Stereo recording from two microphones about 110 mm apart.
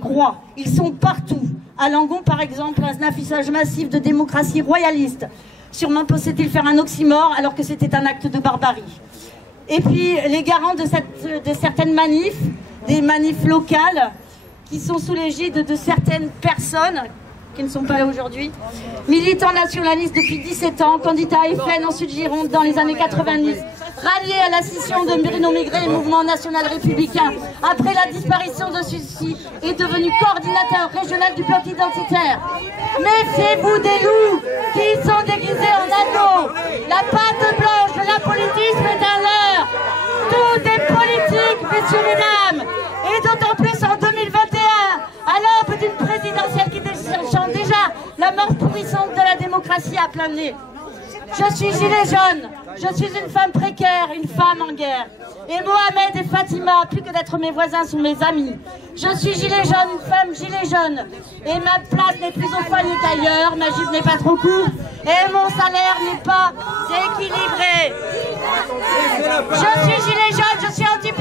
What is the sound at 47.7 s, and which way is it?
A woman's voice, centre (ahead or behind).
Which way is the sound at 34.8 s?
Centre (ahead or behind).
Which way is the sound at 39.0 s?
Centre (ahead or behind).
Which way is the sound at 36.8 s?
Centre (ahead or behind).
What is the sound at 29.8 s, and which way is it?
A woman's voice, 5° left (ahead or behind).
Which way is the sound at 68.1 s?
30° right (ahead or behind).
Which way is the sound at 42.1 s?
Centre (ahead or behind).